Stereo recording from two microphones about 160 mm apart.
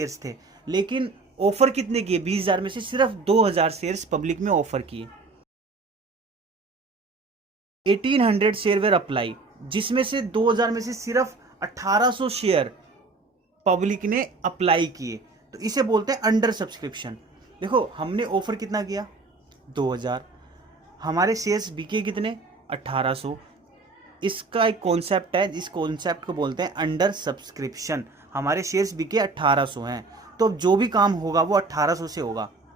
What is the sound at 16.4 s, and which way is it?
Speech, 25° right (ahead or behind).